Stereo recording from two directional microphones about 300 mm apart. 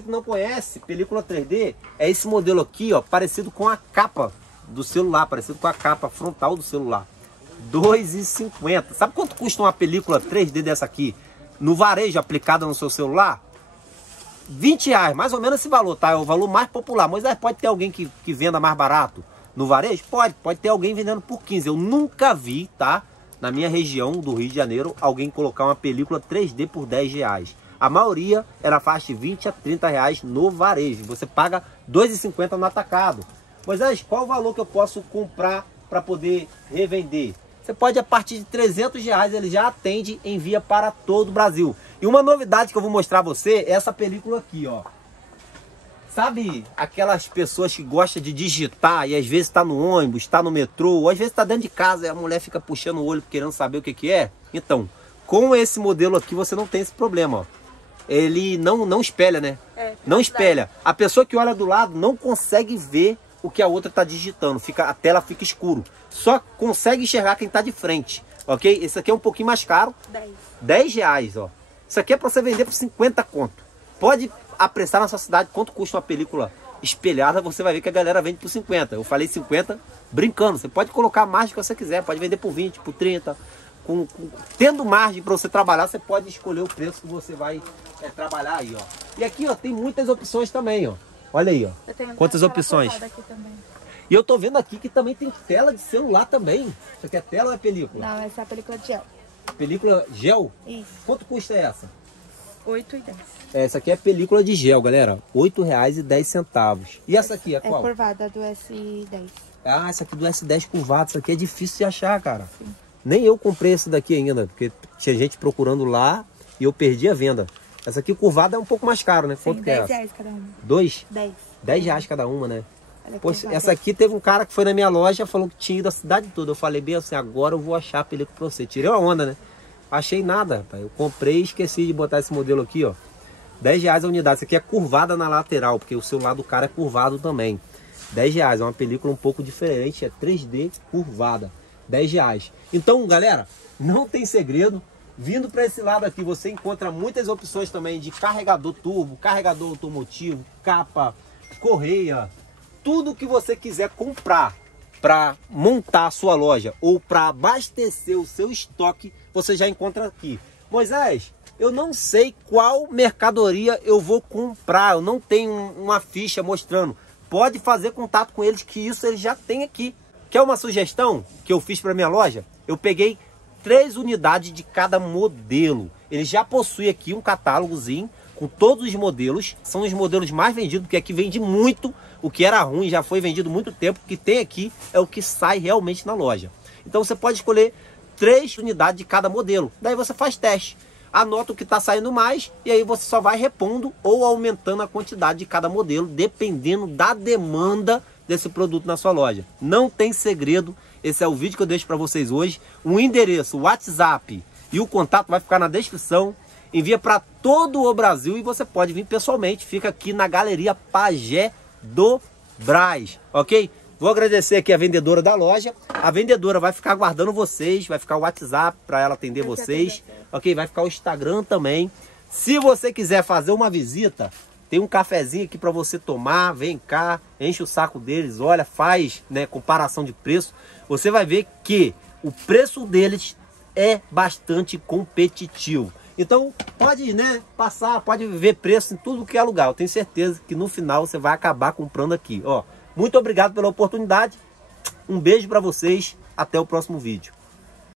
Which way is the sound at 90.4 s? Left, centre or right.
Centre.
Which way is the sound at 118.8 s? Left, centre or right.
Centre.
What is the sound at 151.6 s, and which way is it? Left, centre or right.
Speech, right.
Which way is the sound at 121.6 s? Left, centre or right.
Centre.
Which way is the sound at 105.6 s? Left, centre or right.
Centre.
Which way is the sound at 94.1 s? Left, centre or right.
Right.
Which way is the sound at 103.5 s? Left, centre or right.
Centre.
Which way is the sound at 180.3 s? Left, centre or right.
Centre.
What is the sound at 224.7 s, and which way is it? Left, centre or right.
Speech, centre.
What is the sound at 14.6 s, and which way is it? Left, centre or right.
A man's voice, centre.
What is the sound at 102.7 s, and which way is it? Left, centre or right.
Speech, right.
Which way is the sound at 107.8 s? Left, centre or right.
Right.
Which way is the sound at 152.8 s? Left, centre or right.
Centre.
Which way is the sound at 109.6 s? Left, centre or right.
Left.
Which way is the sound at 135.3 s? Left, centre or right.
Centre.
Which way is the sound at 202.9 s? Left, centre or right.
Centre.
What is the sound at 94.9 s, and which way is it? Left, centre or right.
Speech, left.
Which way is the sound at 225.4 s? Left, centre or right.
Centre.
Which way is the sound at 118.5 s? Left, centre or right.
Left.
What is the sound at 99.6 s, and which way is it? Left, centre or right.
Speech, left.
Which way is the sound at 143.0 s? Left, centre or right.
Left.